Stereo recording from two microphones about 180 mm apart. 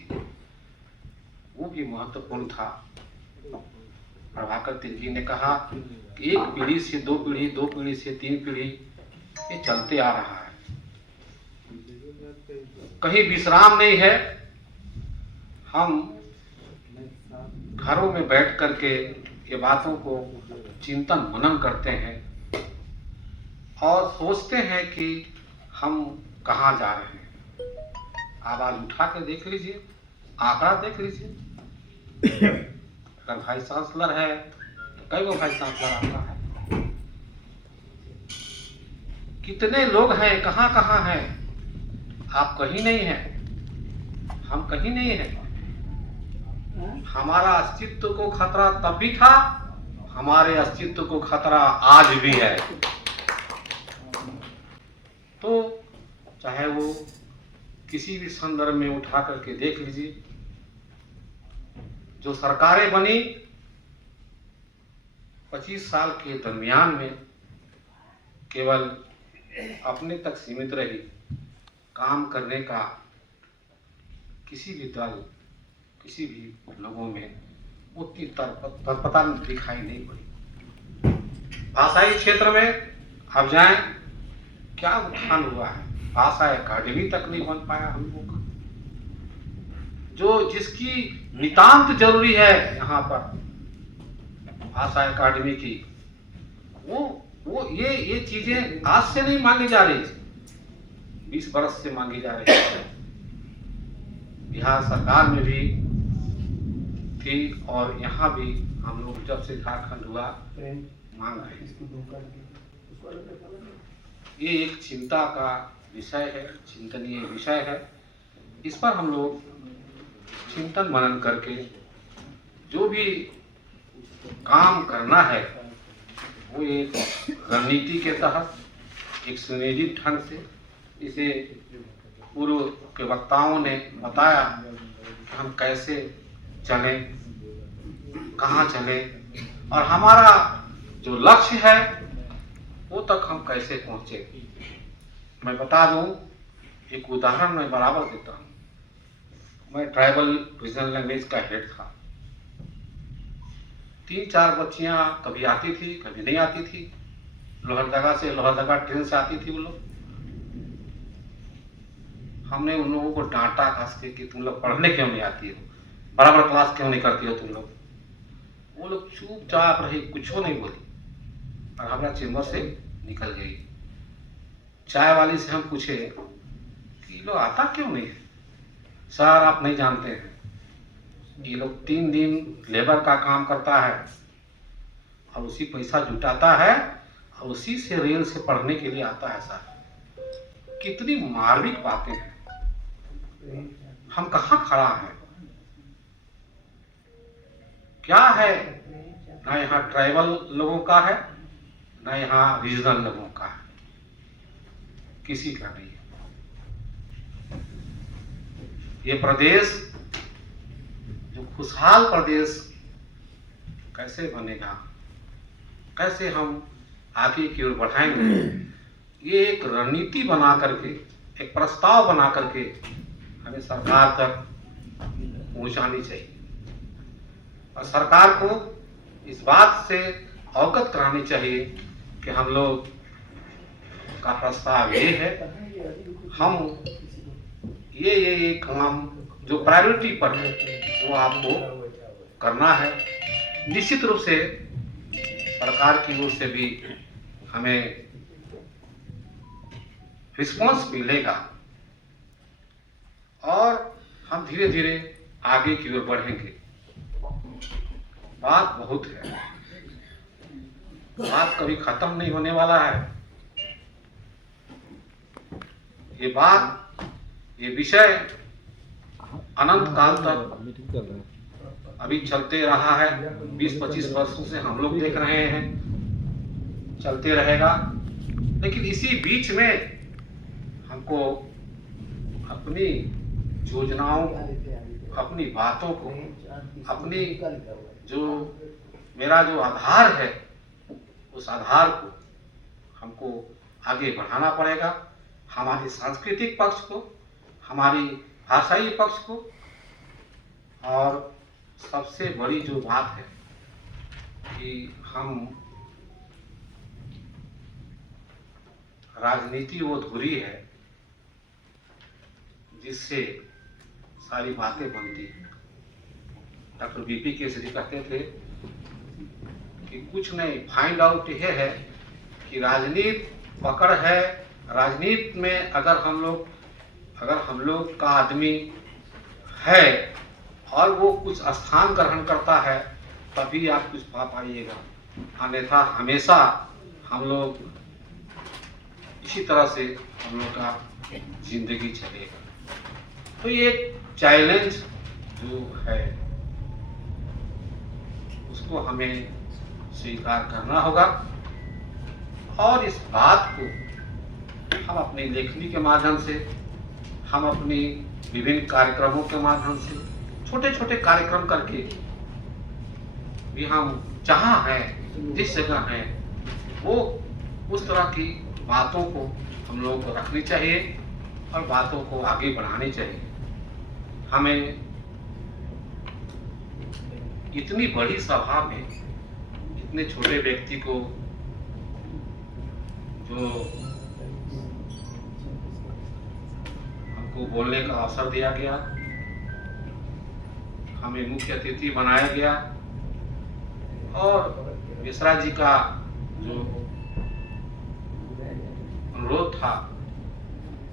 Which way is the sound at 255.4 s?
70° right (ahead or behind).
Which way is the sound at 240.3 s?
25° left (ahead or behind).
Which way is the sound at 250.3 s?
70° right (ahead or behind).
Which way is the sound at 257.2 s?
35° right (ahead or behind).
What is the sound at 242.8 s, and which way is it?
Speech, 25° left (ahead or behind).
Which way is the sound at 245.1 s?
20° left (ahead or behind).